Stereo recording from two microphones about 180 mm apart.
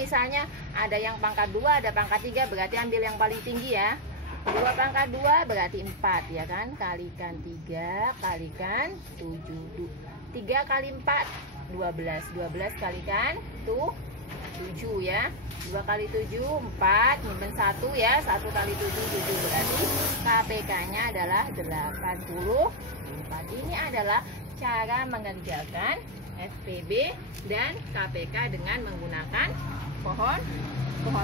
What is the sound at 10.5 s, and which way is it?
A woman's voice, 60° right (ahead or behind).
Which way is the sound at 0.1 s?
60° right (ahead or behind).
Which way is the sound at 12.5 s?
65° right (ahead or behind).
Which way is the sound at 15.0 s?
65° right (ahead or behind).